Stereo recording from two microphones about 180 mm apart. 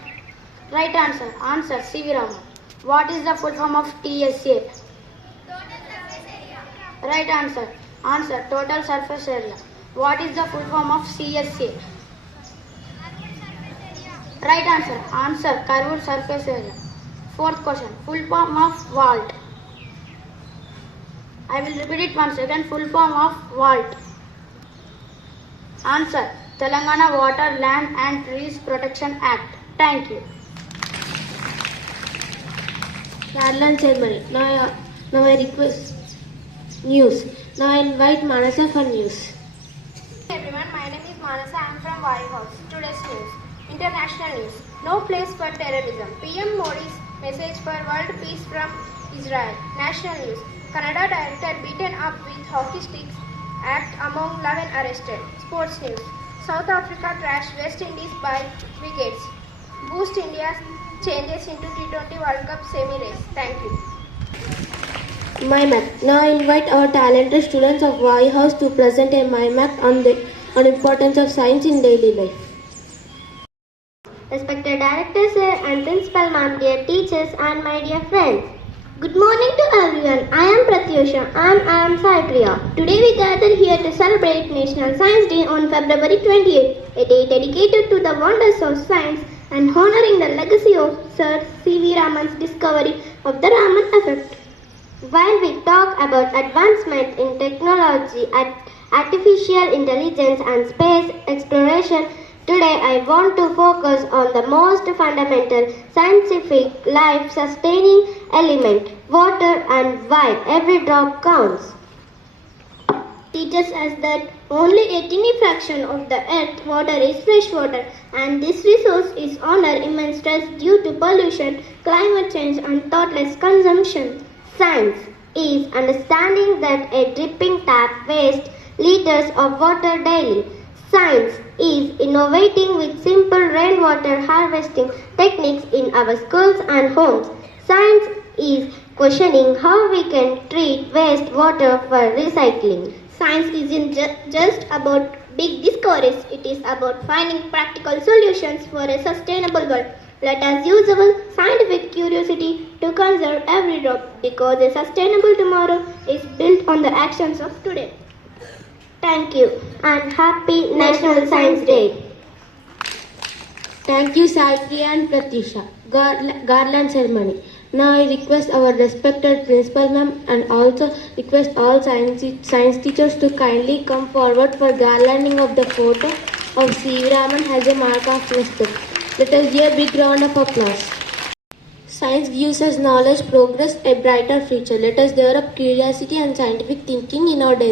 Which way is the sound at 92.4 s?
Centre (ahead or behind).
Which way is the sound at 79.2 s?
Centre (ahead or behind).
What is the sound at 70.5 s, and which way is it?
A woman's voice, 40° left (ahead or behind).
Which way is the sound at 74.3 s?
Centre (ahead or behind).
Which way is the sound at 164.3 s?
40° left (ahead or behind).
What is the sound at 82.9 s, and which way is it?
A woman's voice, centre (ahead or behind).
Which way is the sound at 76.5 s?
Centre (ahead or behind).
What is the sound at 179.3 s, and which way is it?
A woman's voice, 40° left (ahead or behind).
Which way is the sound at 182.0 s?
40° left (ahead or behind).